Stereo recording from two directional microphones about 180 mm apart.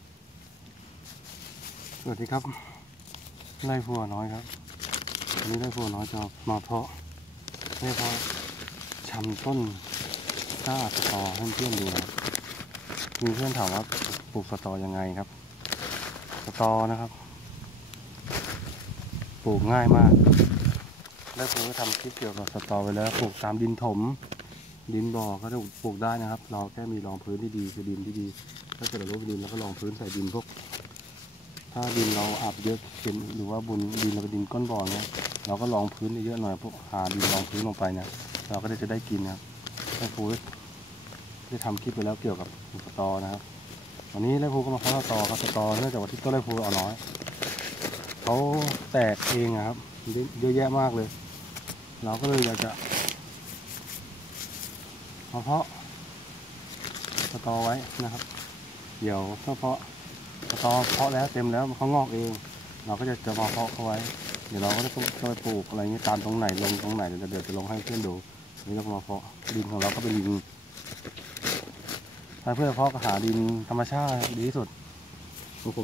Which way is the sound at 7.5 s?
20° left (ahead or behind).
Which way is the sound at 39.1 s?
15° left (ahead or behind).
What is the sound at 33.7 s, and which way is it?
Speech, 25° left (ahead or behind).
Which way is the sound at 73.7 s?
5° left (ahead or behind).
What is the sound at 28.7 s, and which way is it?
Speech, 20° left (ahead or behind).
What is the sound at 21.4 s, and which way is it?
Speech, 20° left (ahead or behind).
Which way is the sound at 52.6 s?
50° right (ahead or behind).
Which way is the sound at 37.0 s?
25° left (ahead or behind).